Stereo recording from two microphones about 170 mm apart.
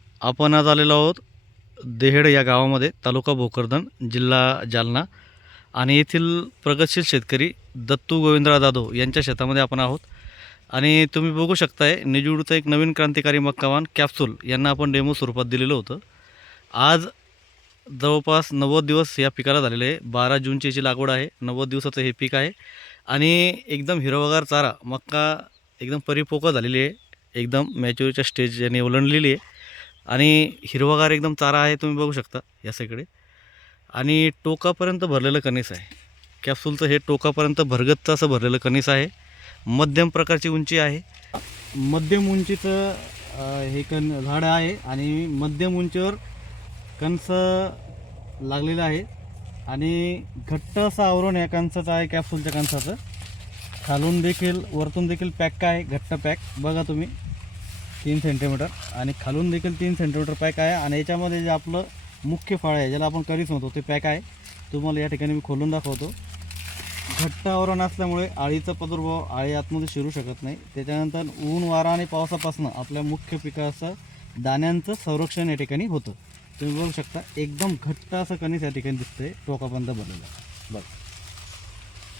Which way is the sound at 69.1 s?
30° left (ahead or behind).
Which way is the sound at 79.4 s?
35° left (ahead or behind).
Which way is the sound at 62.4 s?
50° left (ahead or behind).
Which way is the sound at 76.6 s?
40° left (ahead or behind).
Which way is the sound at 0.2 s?
20° right (ahead or behind).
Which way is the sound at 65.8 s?
30° left (ahead or behind).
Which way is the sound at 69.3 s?
45° left (ahead or behind).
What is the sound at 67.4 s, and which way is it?
Speech, 35° left (ahead or behind).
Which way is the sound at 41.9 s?
50° left (ahead or behind).